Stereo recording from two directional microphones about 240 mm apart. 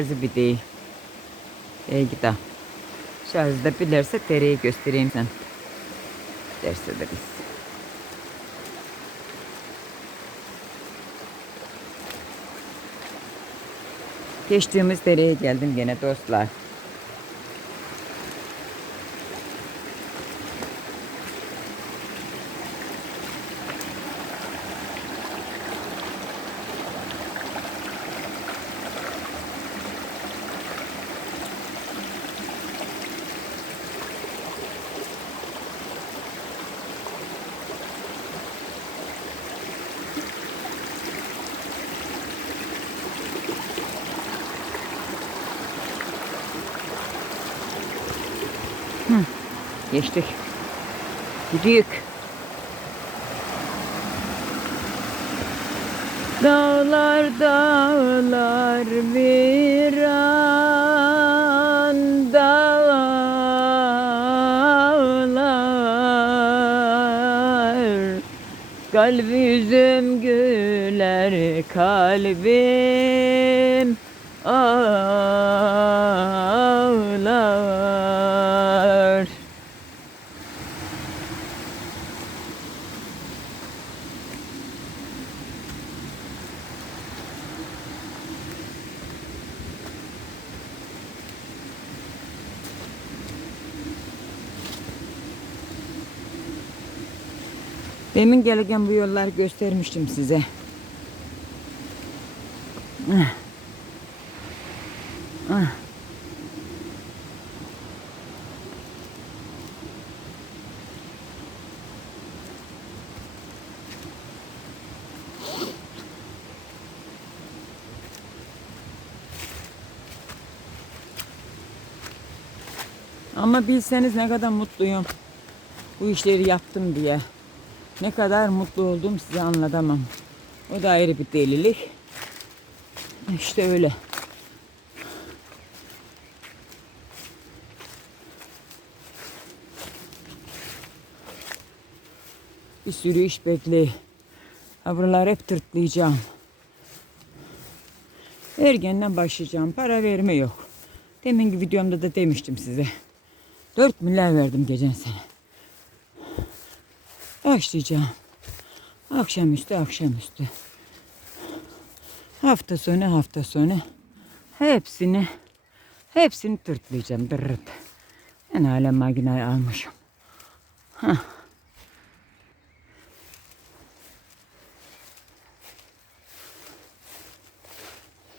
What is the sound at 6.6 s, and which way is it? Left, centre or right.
Speech, centre.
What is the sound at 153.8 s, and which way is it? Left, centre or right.
Speech, centre.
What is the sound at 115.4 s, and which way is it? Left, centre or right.
Zipper, left.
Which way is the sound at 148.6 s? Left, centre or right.
Left.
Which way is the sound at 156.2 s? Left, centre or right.
Left.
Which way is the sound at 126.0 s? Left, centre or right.
Left.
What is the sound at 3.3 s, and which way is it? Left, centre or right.
Speech, centre.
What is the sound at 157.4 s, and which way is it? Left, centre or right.
Speech, left.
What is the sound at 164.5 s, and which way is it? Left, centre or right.
Speech, centre.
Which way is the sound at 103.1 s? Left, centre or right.
Centre.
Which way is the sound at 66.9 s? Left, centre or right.
Centre.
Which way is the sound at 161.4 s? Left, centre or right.
Left.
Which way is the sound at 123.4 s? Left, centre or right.
Centre.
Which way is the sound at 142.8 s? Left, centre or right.
Centre.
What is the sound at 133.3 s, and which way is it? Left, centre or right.
Speech, left.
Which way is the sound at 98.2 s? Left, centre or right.
Centre.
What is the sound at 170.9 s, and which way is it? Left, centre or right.
Wheeze, centre.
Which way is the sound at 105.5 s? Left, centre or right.
Centre.